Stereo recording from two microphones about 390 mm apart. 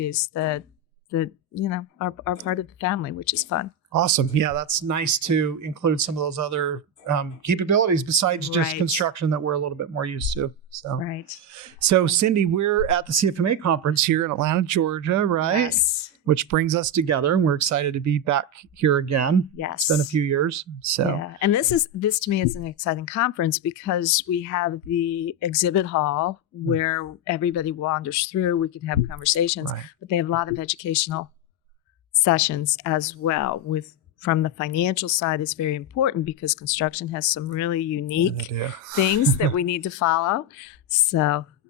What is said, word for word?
is the the you know are are part of the family, which is fun. Awesome. Yeah, that's nice to include some of those other um, capabilities besides just right. construction that we're a little bit more used to. So right. So Cindy, we're at the C F M A conference here in Atlanta, Georgia, right? Yes. Which brings us together, and we're excited to be back here again. Yes. It's been a few years. So yeah. And this is this to me is an exciting conference because we have the exhibit hall where everybody wanders through. We can have conversations, right. but they have a lot of educational sessions as well. With from the financial side is very important because construction has some really unique things that we need to follow. So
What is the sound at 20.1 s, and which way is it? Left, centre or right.
Speech, right.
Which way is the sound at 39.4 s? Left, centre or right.
Left.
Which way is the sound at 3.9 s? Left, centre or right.
Right.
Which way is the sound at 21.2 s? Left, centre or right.
Left.